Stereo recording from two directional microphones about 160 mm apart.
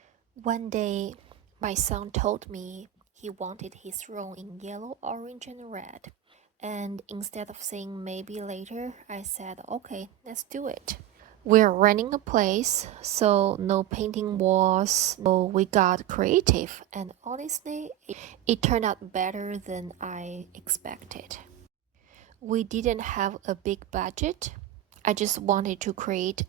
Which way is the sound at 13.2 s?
40° right (ahead or behind).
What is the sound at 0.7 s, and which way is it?
A woman's voice, 50° right (ahead or behind).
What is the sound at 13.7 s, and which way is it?
Speech, 45° right (ahead or behind).